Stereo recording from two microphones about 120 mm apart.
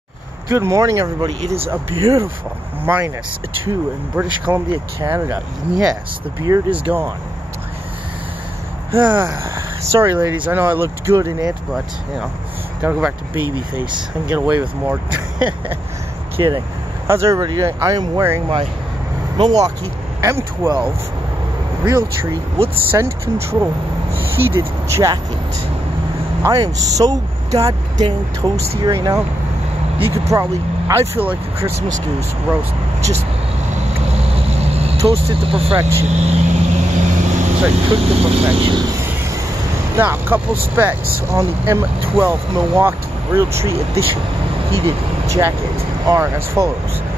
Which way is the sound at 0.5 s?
25° right (ahead or behind).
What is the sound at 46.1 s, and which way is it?
Speech, 25° right (ahead or behind).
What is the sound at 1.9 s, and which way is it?
Speech, 50° right (ahead or behind).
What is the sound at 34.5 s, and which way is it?
Vehicle, 60° right (ahead or behind).